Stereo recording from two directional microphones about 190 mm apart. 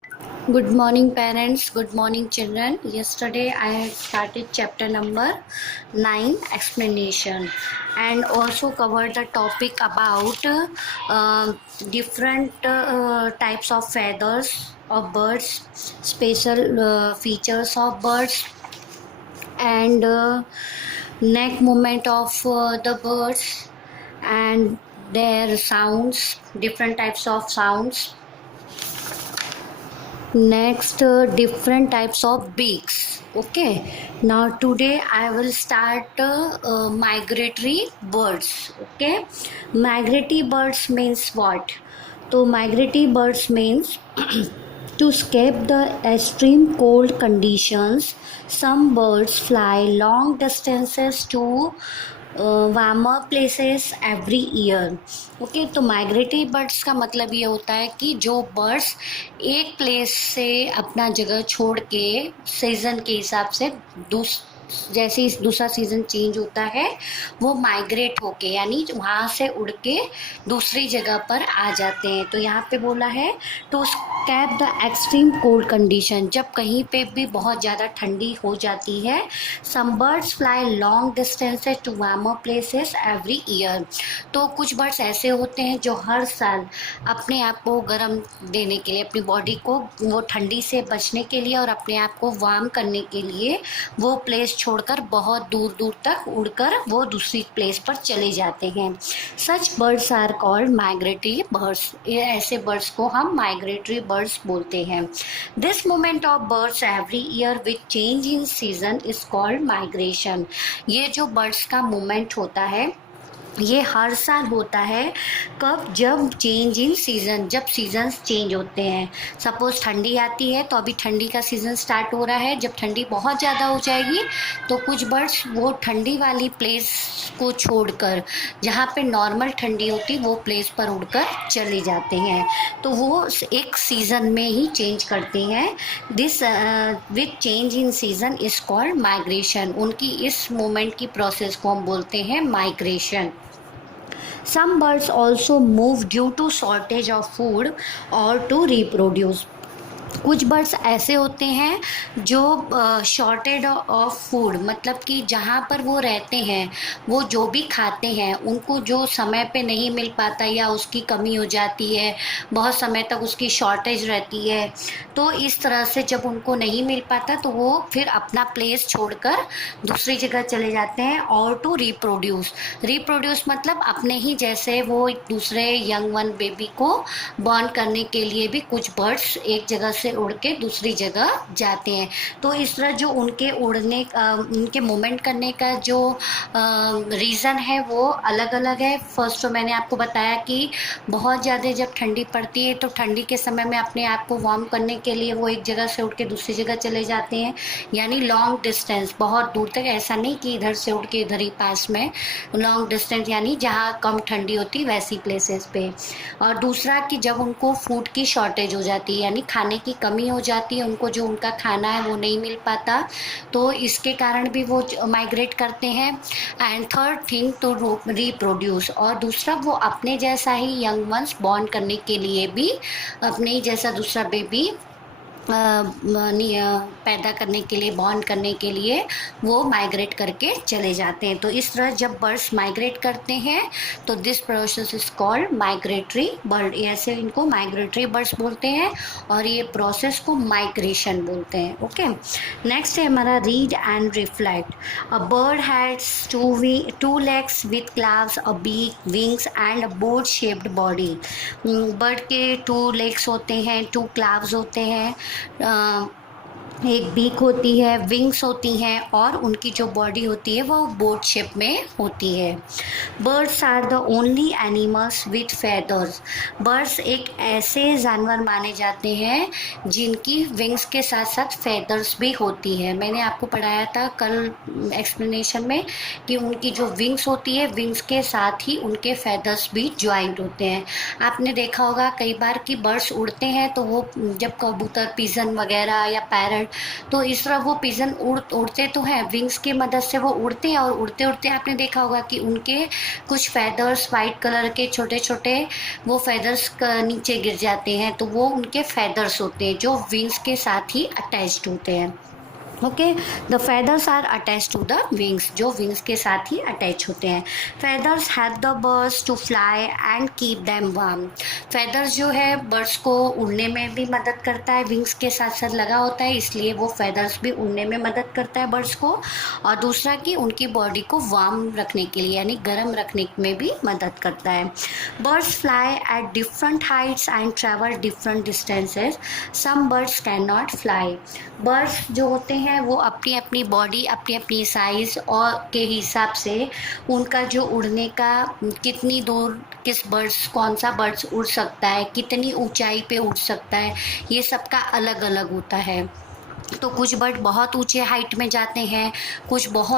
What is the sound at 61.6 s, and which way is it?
A woman's voice, centre (ahead or behind).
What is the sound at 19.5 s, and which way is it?
A woman's voice, 45° left (ahead or behind).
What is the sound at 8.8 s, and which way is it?
A woman's voice, 50° left (ahead or behind).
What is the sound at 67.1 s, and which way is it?
A woman's voice, 50° left (ahead or behind).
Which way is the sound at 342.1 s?
55° left (ahead or behind).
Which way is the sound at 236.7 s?
50° left (ahead or behind).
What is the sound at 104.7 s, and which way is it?
Speech, 55° left (ahead or behind).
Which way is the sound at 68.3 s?
Centre (ahead or behind).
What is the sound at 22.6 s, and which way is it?
Speech, centre (ahead or behind).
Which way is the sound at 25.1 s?
55° left (ahead or behind).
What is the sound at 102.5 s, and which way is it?
A woman's voice, centre (ahead or behind).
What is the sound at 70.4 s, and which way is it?
A woman's voice, 50° left (ahead or behind).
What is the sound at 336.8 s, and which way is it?
A woman's voice, 50° left (ahead or behind).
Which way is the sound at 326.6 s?
55° left (ahead or behind).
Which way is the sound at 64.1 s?
50° left (ahead or behind).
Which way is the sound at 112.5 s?
45° left (ahead or behind).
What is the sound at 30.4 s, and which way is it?
Speech, 50° left (ahead or behind).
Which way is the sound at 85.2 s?
Centre (ahead or behind).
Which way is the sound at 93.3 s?
50° left (ahead or behind).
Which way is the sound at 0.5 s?
55° left (ahead or behind).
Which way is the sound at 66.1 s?
Centre (ahead or behind).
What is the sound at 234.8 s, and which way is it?
Speech, centre (ahead or behind).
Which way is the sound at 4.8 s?
55° left (ahead or behind).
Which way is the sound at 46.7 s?
40° left (ahead or behind).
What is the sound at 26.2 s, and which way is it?
Speech, centre (ahead or behind).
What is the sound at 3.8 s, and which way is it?
Speech, centre (ahead or behind).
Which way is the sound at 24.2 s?
50° left (ahead or behind).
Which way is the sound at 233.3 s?
55° left (ahead or behind).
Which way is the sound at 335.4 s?
Centre (ahead or behind).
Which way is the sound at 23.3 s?
Centre (ahead or behind).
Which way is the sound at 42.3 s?
40° left (ahead or behind).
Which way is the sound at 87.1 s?
50° left (ahead or behind).